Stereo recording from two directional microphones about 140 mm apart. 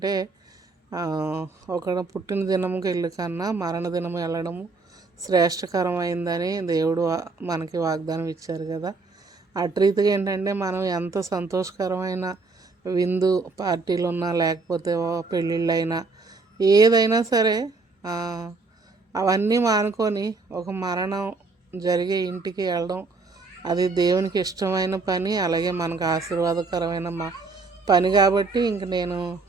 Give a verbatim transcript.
అంటే ఒక పుట్టిన దినముకి వెళ్ళి కన్నా మరణ దినము వెళ్ళడము శ్రేష్టకరమైందని దేవుడు మనకి వాగ్దానం ఇచ్చారు కదా. అటు రీతిగా ఏంటంటే మనం ఎంత సంతోషకరమైన విందు పార్టీలు ఉన్నా లేకపోతే పెళ్ళిళ్ళు అయినా ఏదైనా సరే అవన్నీ మానుకొని ఒక మరణం జరిగే ఇంటికి వెళ్ళడం అది దేవునికి ఇష్టమైన పని, అలాగే మనకు ఆశీర్వాదకరమైన మా పని. కాబట్టి ఇంక నేను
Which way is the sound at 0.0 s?
25° right (ahead or behind).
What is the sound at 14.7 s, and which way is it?
Speech, 25° right (ahead or behind).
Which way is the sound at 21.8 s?
30° right (ahead or behind).